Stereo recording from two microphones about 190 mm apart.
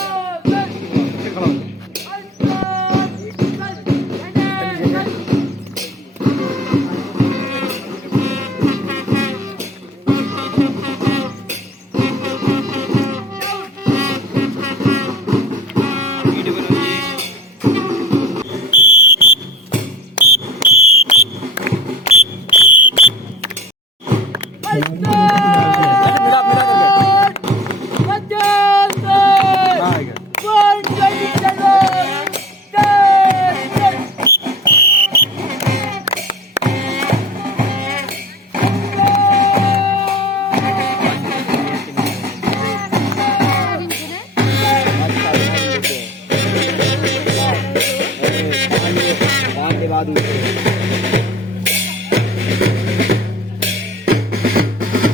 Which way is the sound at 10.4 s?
35° right (ahead or behind).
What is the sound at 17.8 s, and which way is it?
Music, 15° right (ahead or behind).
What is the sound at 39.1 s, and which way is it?
Music, 35° left (ahead or behind).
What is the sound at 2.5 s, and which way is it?
Music, 15° right (ahead or behind).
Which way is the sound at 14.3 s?
35° right (ahead or behind).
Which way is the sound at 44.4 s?
70° right (ahead or behind).